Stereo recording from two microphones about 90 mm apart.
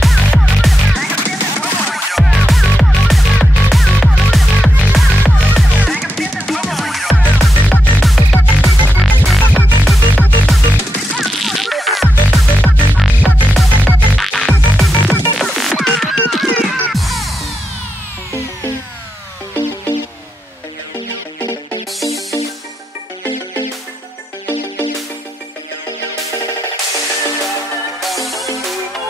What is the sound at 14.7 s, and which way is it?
Music, centre (ahead or behind).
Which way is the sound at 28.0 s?
Centre (ahead or behind).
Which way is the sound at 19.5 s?
30° left (ahead or behind).